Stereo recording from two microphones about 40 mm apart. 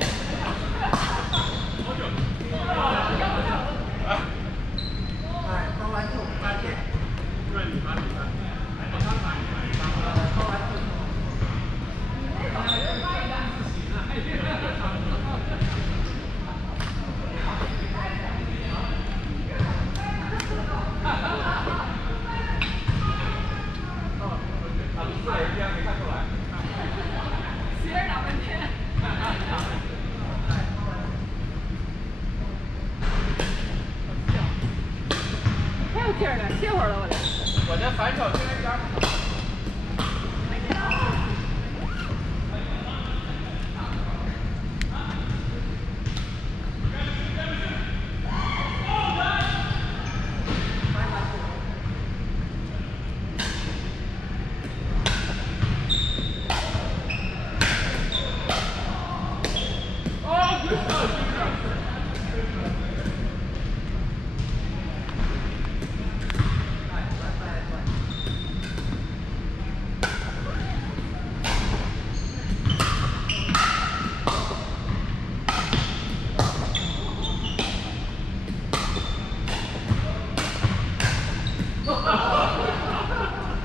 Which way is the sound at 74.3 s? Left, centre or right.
Right.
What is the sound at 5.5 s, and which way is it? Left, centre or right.
Vehicle, right.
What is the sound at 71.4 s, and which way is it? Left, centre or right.
Thump, right.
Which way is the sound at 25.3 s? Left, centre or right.
Right.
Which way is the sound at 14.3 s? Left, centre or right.
Right.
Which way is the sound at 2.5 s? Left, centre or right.
Right.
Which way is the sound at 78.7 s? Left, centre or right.
Right.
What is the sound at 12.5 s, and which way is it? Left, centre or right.
Basketball bounce, right.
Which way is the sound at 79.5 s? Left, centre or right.
Right.